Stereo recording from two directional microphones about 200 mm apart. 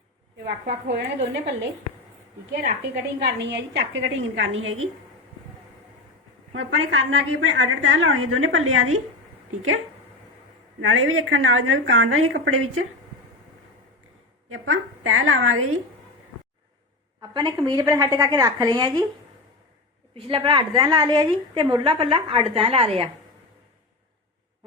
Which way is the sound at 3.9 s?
70° right (ahead or behind).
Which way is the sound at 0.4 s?
60° right (ahead or behind).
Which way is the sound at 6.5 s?
75° right (ahead or behind).